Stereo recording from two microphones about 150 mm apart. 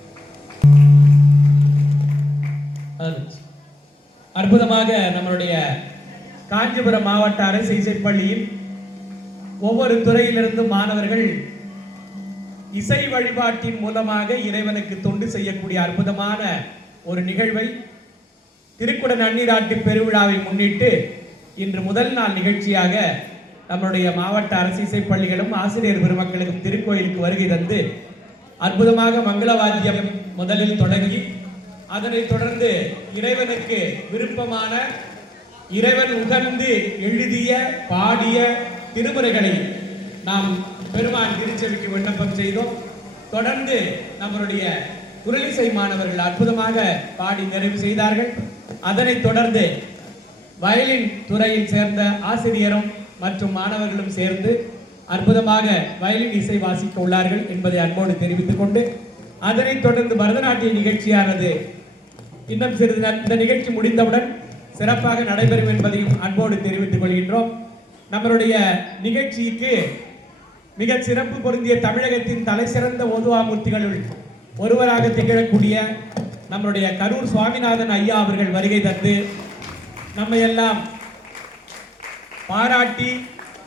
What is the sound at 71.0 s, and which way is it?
A man's voice, 30° left (ahead or behind).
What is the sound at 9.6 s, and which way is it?
A man's voice, 20° left (ahead or behind).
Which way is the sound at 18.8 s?
20° left (ahead or behind).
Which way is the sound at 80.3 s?
30° left (ahead or behind).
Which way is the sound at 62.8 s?
30° left (ahead or behind).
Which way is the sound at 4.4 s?
40° left (ahead or behind).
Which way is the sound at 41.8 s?
25° left (ahead or behind).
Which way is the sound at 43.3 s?
25° left (ahead or behind).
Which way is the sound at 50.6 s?
25° left (ahead or behind).